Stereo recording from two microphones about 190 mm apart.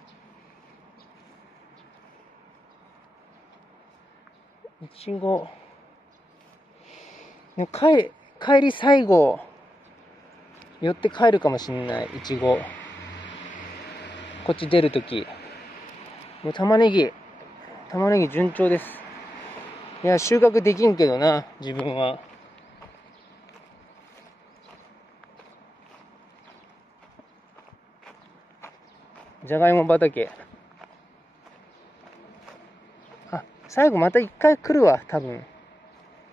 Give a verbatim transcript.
いちご。帰、帰り最後、寄って帰るかもしれない、いちご。こっち出るとき。もう玉ねぎ、玉ねぎ順調です。いや、収穫できんけどな、自分は。じゃがいも畑。あ、最後また一回来るわ、多分。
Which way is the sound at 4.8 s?
30° left (ahead or behind).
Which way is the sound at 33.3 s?
15° left (ahead or behind).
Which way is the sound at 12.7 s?
70° left (ahead or behind).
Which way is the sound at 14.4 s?
30° left (ahead or behind).